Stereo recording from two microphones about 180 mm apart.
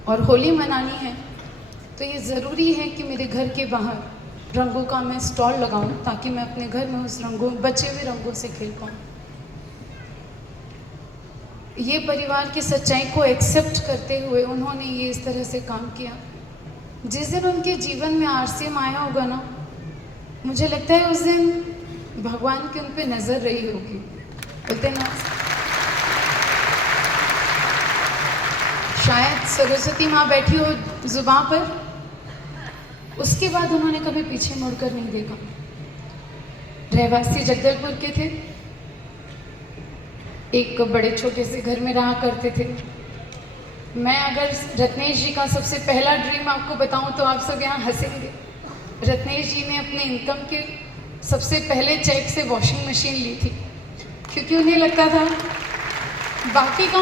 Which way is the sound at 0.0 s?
15° right (ahead or behind).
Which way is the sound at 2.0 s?
15° right (ahead or behind).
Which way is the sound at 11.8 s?
15° right (ahead or behind).